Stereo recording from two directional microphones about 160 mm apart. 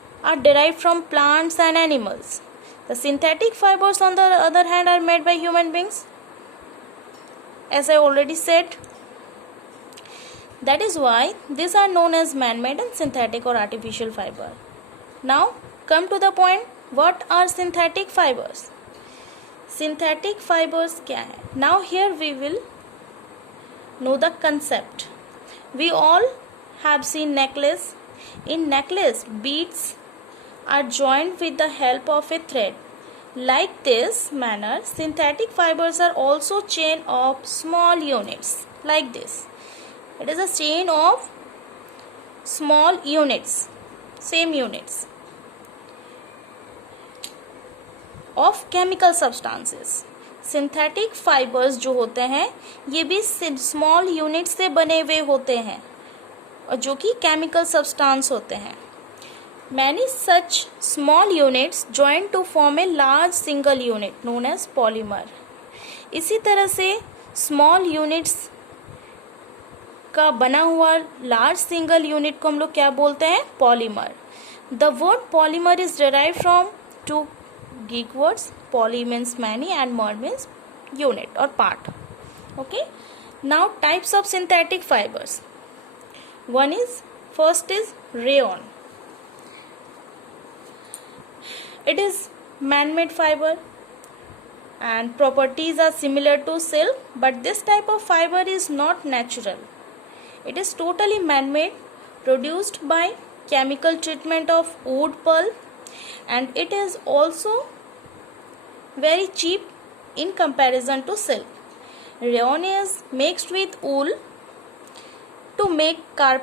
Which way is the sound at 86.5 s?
40° right (ahead or behind).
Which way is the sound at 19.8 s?
45° right (ahead or behind).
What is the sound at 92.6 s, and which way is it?
A woman's voice, 45° right (ahead or behind).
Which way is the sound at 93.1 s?
40° right (ahead or behind).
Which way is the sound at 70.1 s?
50° right (ahead or behind).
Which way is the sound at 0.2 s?
35° right (ahead or behind).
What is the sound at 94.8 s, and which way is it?
A woman's voice, 40° right (ahead or behind).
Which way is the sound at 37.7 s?
55° right (ahead or behind).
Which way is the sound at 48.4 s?
35° right (ahead or behind).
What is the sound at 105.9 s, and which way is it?
Speech, 35° right (ahead or behind).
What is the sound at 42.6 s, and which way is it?
A woman's voice, 45° right (ahead or behind).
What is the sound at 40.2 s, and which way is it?
A woman's voice, 35° right (ahead or behind).